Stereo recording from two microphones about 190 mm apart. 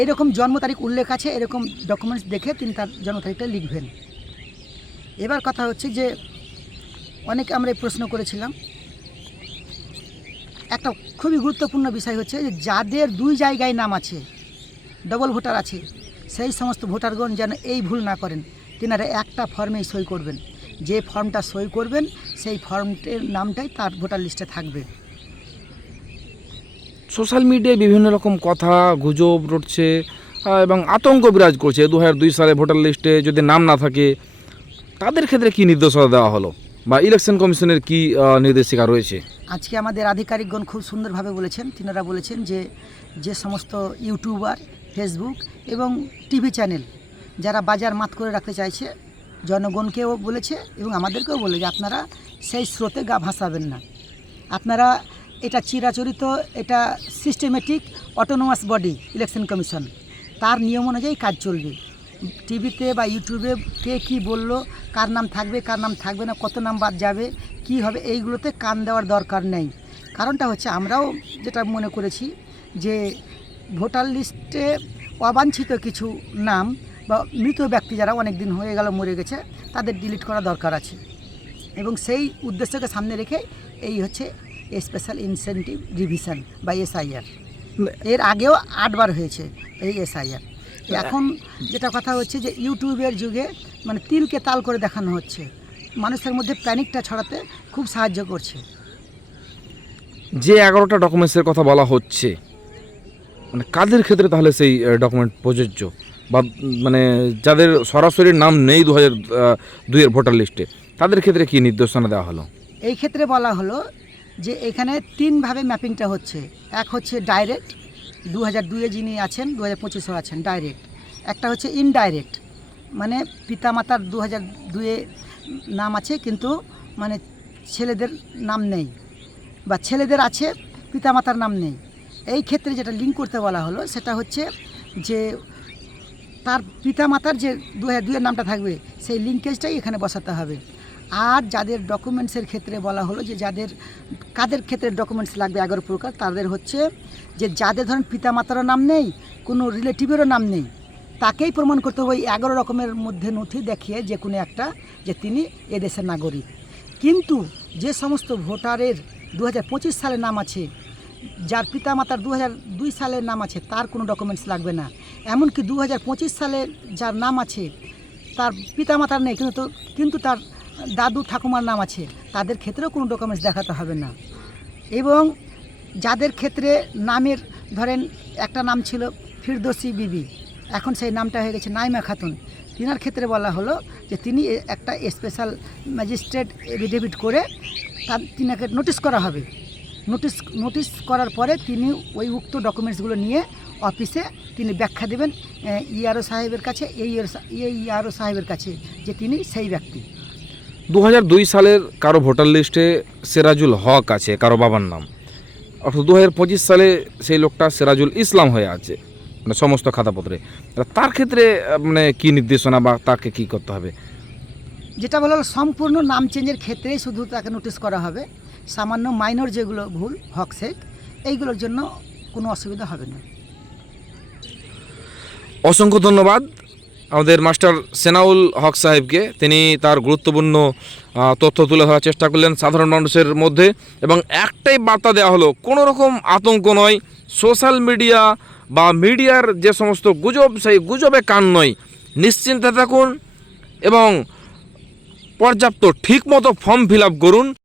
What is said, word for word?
এরকম জন্ম তারিখ উল্লেখ আছে, এরকম ডকুমেন্টস দেখে তিনি তার জন্ম তারিখটা লিখবেন। এবার কথা হচ্ছে যে অনেকে আমরা প্রশ্ন করেছিলাম, একটা খুবই গুরুত্বপূর্ণ বিষয় হচ্ছে যে যাদের দুই জায়গায় নাম আছে, ডবল ভোটার আছে, সেই সমস্ত ভোটারগণ যেন এই ভুল না করেন, তেনারা একটা ফর্মেই সই করবেন। যে ফর্মটা সই করবেন সেই ফর্মটির নামটাই তার ভোটার লিস্টে থাকবে। সোশ্যাল মিডিয়ায় বিভিন্ন রকম কথা গুজব রটছে এবং আতঙ্ক বিরাজ করছে। দু হাজার দুই সালে ভোটার লিস্টে যদি নাম না থাকে তাদের ক্ষেত্রে কী নির্দেশনা দেওয়া হলো বা ইলেকশন কমিশনের কী নির্দেশিকা রয়েছে? আজকে আমাদের আধিকারিকগণ খুব সুন্দরভাবে বলেছেন। তিনারা বলেছেন যে যে সমস্ত ইউটিউবার, ফেসবুক এবং টিভি চ্যানেল যারা বাজার মাত করে রাখতে চাইছে, জনগণকেও বলেছে এবং আমাদেরকেও বলে যে আপনারা সেই স্রোতে গা ভাসাবেন না। আপনারা এটা চিরাচরিত, এটা systematic autonomous body election commission, তার নিয়ম অনুযায়ী কাজ চলবে। টিভিতে বা ইউটিউবে কে কী বললো, কার নাম থাকবে কার নাম থাকবে না, কত নাম বাদ যাবে, কি হবে, এইগুলোতে কান দেওয়ার দরকার নেই। কারণটা হচ্ছে আমরাও যেটা মনে করেছি যে ভোটার লিস্টে অবাঞ্ছিত কিছু নাম বা মৃত ব্যক্তি যারা অনেক দিন হয়ে গেল মরে গেছে তাদের ডিলিট করা দরকার আছে এবং সেই উদ্দেশ্যকে সামনে রেখে এই হচ্ছে স্পেশাল ইনসেন্টিভ রিভিশন বা এসআইআর। এর আগেও আটবার হয়েছে এই এসআইআর। এখন যেটা কথা হচ্ছে যে ইউটিউবের যুগে মানে তিলকে তাল করে দেখানো হচ্ছে, মানুষের মধ্যে প্যানিকটা ছড়াতে খুব সাহায্য করছে। যে এগারোটা ডকুমেন্টসের কথা বলা হচ্ছে মানে কাদের ক্ষেত্রে তাহলে সেই ডকুমেন্ট প্রযোজ্য বা মানে যাদের সরাসরি নাম নেই দু হাজার দুইয়ের ভোটার লিস্টে তাদের ক্ষেত্রে কী নির্দেশনা দেওয়া হলো? এই ক্ষেত্রে বলা হলো যে এখানে তিনভাবে ম্যাপিংটা হচ্ছে। এক হচ্ছে ডাইরেক্ট, দু হাজার দুইয়ে যিনি আছেন দু হাজার পঁচিশেও আছেন ডাইরেক্ট। একটা হচ্ছে ইনডাইরেক্ট, মানে পিতামাতার দু হাজার দুইয়ে নাম আছে কিন্তু মানে ছেলেদের নাম নেই, বা ছেলেদের আছে পিতামাতার নাম নেই। এই ক্ষেত্রে যেটা লিঙ্ক করতে বলা হলো সেটা হচ্ছে যে তার পিতামাতার যে দু হাজার দুইয়ের নামটা থাকবে সেই লিঙ্কেজটাই এখানে বসাতে হবে। আর যাদের ডকুমেন্টসের ক্ষেত্রে বলা হলো যে যাদের কাদের ক্ষেত্রে ডকুমেন্টস লাগবে এগারো প্রকার, তাদের হচ্ছে যে যাদের ধরেন পিতামাতারও নাম নেই, কোনো রিলেটিভেরও নাম নেই, তাকেই প্রমাণ করতে হবে ওই এগারো রকমের মধ্যে নথি দেখিয়ে যে কোনো একটা যে তিনি এদেশের নাগরিক। কিন্তু যে সমস্ত ভোটারের দু হাজার পঁচিশ সালে নাম আছে, যার পিতামাতার দু হাজার দুই সালের নাম আছে, তার কোনো ডকুমেন্টস লাগবে না। এমনকি দু হাজার পঁচিশ সালে যার নাম আছে তার পিতামাতার নেই কিন্তু কিন্তু তার দাদু ঠাকুমার নাম আছে, তাদের ক্ষেত্রেও কোনো ডকুমেন্টস দেখাতে হবে না। এবং যাদের ক্ষেত্রে নামের ধরেন একটা নাম ছিল ফিরদৌসী বিবি, এখন সেই নামটা হয়ে গেছে নাইমা খাতুন, তিনার ক্ষেত্রে বলা হলো যে তিনি একটা স্পেশাল ম্যাজিস্ট্রেট এফিডেভিট করে তার তিনাকে নোটিশ করা হবে। নোটিশ নোটিশ করার পরে তিনি ওই উক্ত ডকুমেন্টসগুলো নিয়ে অফিসে তিনি ব্যাখ্যা দেবেন ইআরও সাহেবের কাছে, এই ইআরও সাহেবের কাছে যে তিনি সেই ব্যক্তি। দু হাজার দুই সালের কারো ভোটার লিস্টে সেরাজুল হক আছে কারো বাবার নাম, অর্থাৎ দু হাজার পঁচিশ সালে সেই লোকটা সেরাজুল ইসলাম হয়ে আছে মানে সমস্ত খাতাপত্রে, তার ক্ষেত্রে মানে কী নির্দেশনা বা তাকে কী করতে হবে? যেটা বলা হলো সম্পূর্ণ নাম চেঞ্জের ক্ষেত্রেই শুধু তাকে নোটিশ করা হবে। সামান্য মাইনর যেগুলো ভুল হক শেখ এইগুলোর জন্য কোনো অসুবিধা হবে না। অসংখ্য ধন্যবাদ আমাদের মাস্টার সেনাউল হক সাহেবকে। তিনি তার গুরুত্বপূর্ণ তথ্য তুলে ধরার চেষ্টা করলেন সাধারণ মানুষের মধ্যে এবং একটাই বার্তা দেওয়া হলো, কোনো রকম আতঙ্ক নয়, সোশ্যাল মিডিয়া বা মিডিয়ার যে সমস্ত গুজব সেই গুজবে কান নয়, নিশ্চিন্তে থাকুন এবং পর্যাপ্ত ঠিকমতো ফর্ম ফিল আপ করুন।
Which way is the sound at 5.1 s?
Centre (ahead or behind).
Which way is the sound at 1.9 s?
Centre (ahead or behind).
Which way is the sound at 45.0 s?
Centre (ahead or behind).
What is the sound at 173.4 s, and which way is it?
A man's voice, 15° left (ahead or behind).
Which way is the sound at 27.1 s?
5° right (ahead or behind).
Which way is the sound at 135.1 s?
Centre (ahead or behind).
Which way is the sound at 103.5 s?
5° right (ahead or behind).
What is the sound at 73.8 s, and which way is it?
Speech, centre (ahead or behind).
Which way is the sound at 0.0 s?
Centre (ahead or behind).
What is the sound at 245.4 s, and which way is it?
Speech, 5° right (ahead or behind).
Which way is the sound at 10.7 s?
5° left (ahead or behind).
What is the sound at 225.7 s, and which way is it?
Speech, centre (ahead or behind).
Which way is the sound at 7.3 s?
Centre (ahead or behind).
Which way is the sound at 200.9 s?
10° right (ahead or behind).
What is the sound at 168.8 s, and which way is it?
Speech, centre (ahead or behind).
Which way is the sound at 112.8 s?
Centre (ahead or behind).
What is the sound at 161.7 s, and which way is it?
Speech, centre (ahead or behind).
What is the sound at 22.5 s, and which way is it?
A man's voice, 5° left (ahead or behind).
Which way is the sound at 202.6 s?
5° right (ahead or behind).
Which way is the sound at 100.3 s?
5° right (ahead or behind).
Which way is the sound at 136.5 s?
Centre (ahead or behind).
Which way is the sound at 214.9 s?
Centre (ahead or behind).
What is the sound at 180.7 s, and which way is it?
Speech, centre (ahead or behind).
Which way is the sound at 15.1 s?
Centre (ahead or behind).